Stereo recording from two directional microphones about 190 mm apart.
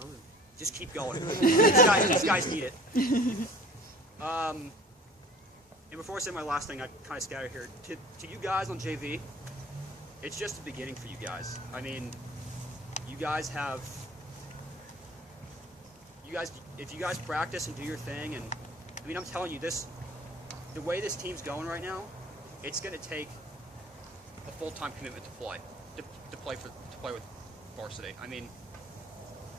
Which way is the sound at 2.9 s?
45° left (ahead or behind).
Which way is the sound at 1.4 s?
50° left (ahead or behind).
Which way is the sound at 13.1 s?
10° right (ahead or behind).